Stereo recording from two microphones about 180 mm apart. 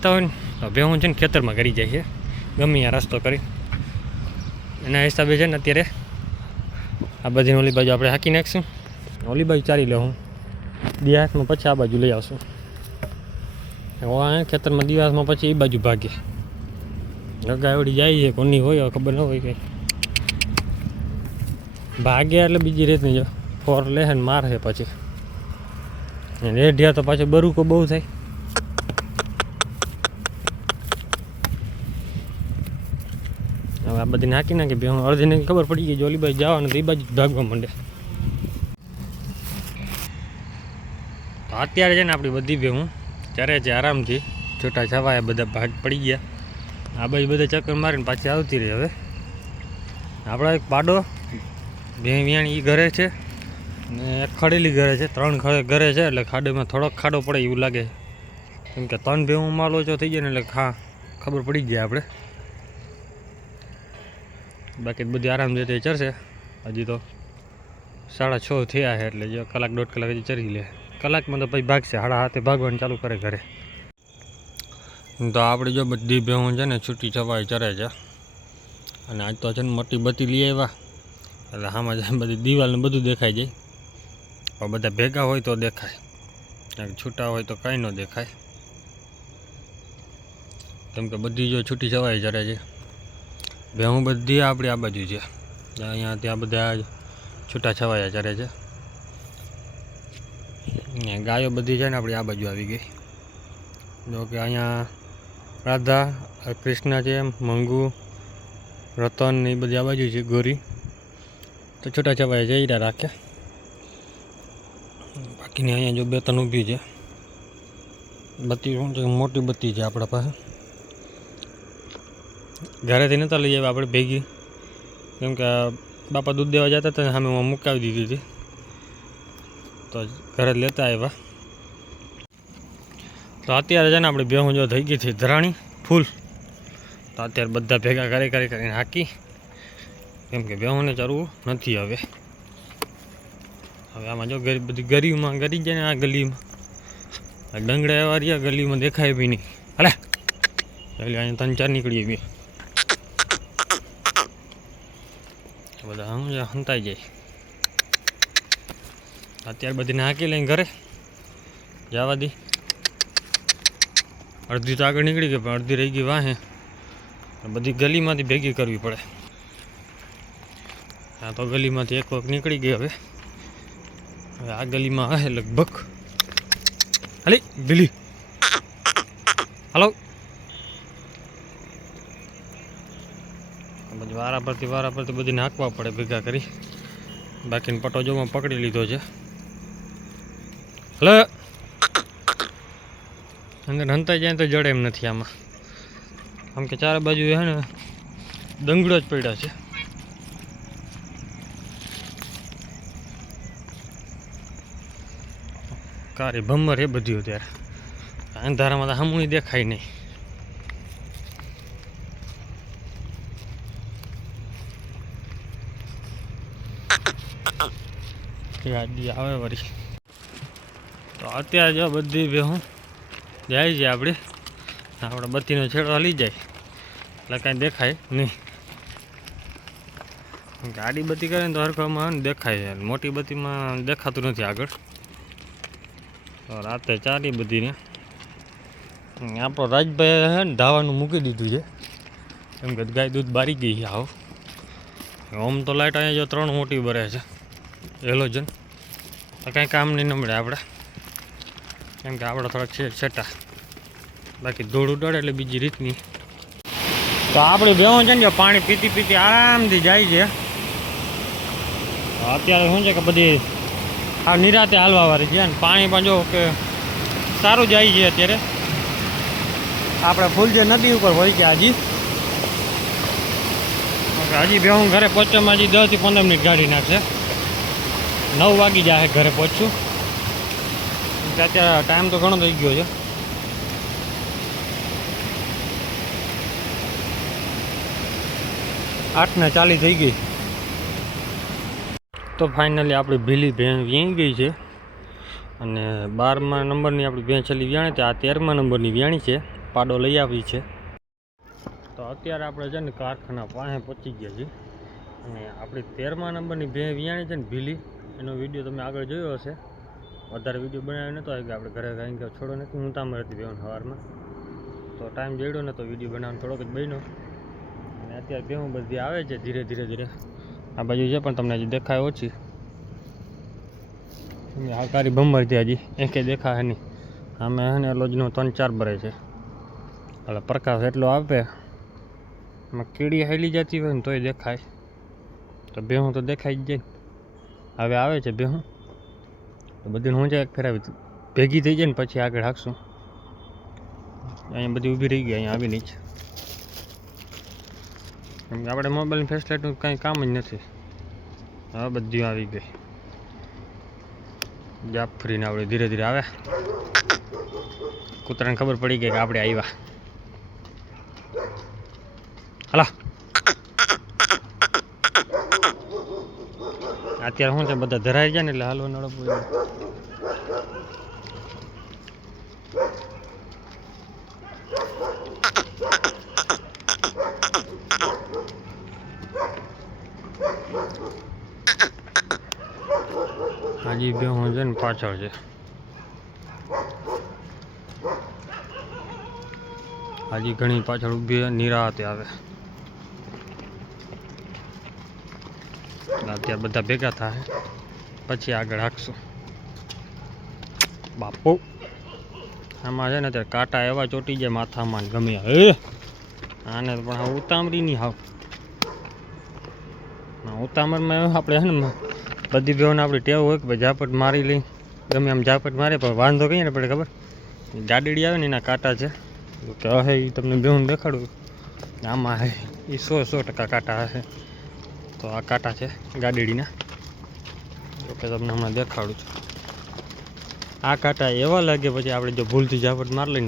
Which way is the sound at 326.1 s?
Centre (ahead or behind).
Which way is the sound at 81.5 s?
15° left (ahead or behind).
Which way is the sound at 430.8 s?
10° left (ahead or behind).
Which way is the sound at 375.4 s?
Centre (ahead or behind).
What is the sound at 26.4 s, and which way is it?
Speech, 10° right (ahead or behind).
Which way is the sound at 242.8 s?
10° left (ahead or behind).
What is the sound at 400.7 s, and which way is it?
Keys jangling, 15° left (ahead or behind).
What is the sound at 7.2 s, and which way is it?
Speech, 20° left (ahead or behind).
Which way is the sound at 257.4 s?
20° left (ahead or behind).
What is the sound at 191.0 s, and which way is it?
Speech, 5° right (ahead or behind).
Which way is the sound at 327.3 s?
25° right (ahead or behind).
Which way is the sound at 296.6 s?
10° right (ahead or behind).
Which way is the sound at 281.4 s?
20° left (ahead or behind).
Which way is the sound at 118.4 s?
15° left (ahead or behind).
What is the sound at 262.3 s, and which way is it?
Speech, 35° left (ahead or behind).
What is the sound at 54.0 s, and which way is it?
Speech, 20° left (ahead or behind).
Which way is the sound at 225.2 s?
5° left (ahead or behind).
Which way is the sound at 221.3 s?
10° left (ahead or behind).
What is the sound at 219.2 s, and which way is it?
Speech, 5° right (ahead or behind).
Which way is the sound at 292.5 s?
5° right (ahead or behind).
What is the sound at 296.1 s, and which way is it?
Mantra, 10° right (ahead or behind).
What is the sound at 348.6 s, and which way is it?
Speech, 15° left (ahead or behind).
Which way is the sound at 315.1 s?
5° left (ahead or behind).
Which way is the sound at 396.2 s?
5° left (ahead or behind).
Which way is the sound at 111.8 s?
30° left (ahead or behind).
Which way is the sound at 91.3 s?
10° left (ahead or behind).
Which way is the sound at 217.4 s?
25° right (ahead or behind).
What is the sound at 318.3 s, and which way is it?
Speech, 10° right (ahead or behind).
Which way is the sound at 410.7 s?
15° left (ahead or behind).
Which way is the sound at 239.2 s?
10° left (ahead or behind).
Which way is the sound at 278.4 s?
30° left (ahead or behind).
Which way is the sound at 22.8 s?
25° right (ahead or behind).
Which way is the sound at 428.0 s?
20° left (ahead or behind).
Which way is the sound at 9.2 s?
15° right (ahead or behind).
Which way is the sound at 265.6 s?
5° left (ahead or behind).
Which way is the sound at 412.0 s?
30° right (ahead or behind).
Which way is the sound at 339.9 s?
15° right (ahead or behind).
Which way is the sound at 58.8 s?
15° left (ahead or behind).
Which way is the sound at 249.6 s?
5° left (ahead or behind).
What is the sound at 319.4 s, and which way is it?
Speech, 5° left (ahead or behind).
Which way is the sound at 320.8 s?
10° left (ahead or behind).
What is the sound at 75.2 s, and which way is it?
A man's voice, 10° left (ahead or behind).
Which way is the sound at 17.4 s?
20° right (ahead or behind).